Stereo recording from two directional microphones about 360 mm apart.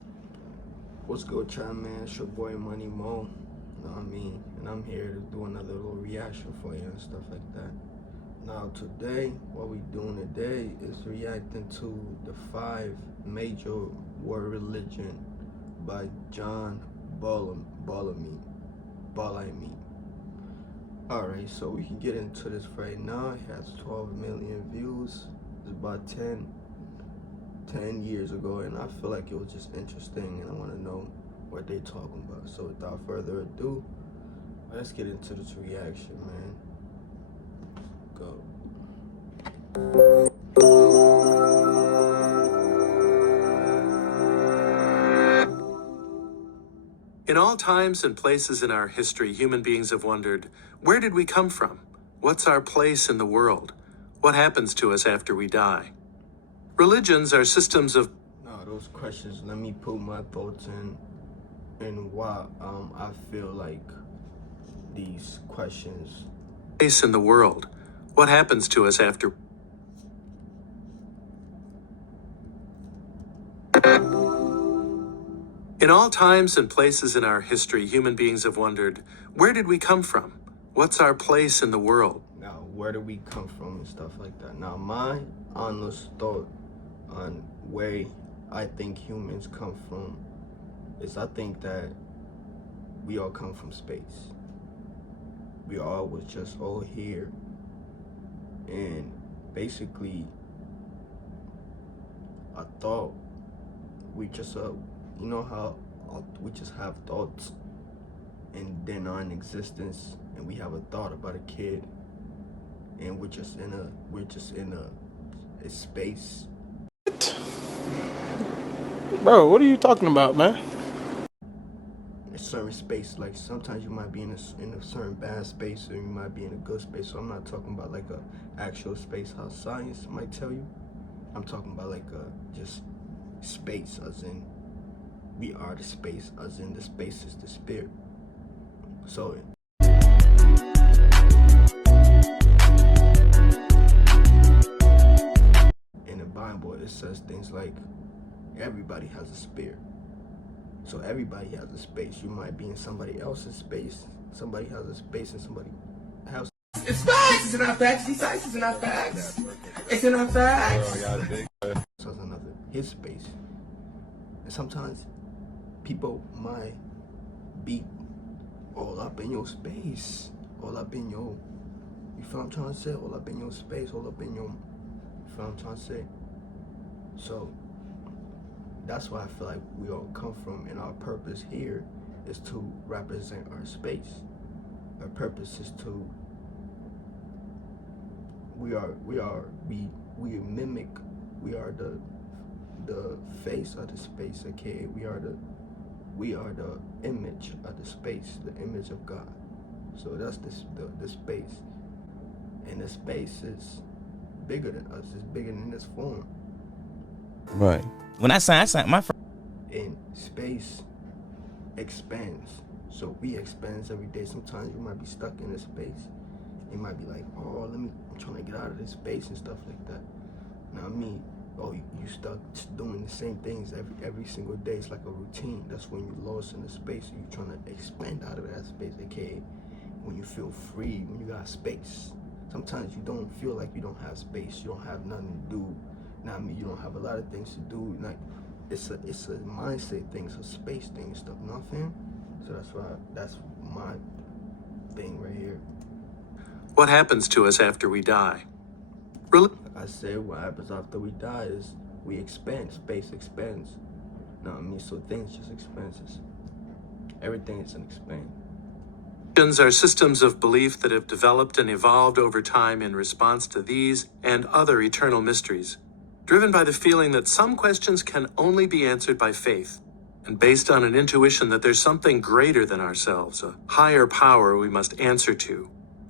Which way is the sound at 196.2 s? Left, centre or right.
Centre.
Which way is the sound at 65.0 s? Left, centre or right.
Centre.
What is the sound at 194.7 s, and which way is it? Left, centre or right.
A man's voice, centre.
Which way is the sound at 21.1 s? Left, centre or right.
Centre.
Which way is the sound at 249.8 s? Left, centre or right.
Centre.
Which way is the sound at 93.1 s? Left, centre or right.
Centre.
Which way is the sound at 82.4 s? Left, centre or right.
Centre.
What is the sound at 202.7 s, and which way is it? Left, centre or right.
A man's voice, centre.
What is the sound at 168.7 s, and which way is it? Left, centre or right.
Speech, centre.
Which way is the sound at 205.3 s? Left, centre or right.
Centre.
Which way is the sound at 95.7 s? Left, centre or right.
Centre.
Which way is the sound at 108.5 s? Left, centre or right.
Centre.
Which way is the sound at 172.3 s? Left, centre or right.
Centre.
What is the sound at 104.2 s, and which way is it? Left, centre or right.
Speech, centre.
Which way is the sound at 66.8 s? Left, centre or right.
Left.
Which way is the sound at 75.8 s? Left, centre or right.
Left.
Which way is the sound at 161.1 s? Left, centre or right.
Centre.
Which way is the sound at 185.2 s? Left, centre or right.
Centre.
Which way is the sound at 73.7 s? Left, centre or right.
Left.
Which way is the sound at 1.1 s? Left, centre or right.
Centre.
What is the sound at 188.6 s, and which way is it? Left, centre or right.
A man's voice, centre.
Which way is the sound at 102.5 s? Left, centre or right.
Centre.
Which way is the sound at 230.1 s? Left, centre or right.
Centre.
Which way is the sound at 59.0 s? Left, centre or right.
Centre.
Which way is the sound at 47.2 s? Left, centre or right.
Left.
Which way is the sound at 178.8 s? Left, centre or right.
Centre.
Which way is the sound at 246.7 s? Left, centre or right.
Left.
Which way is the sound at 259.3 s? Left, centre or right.
Left.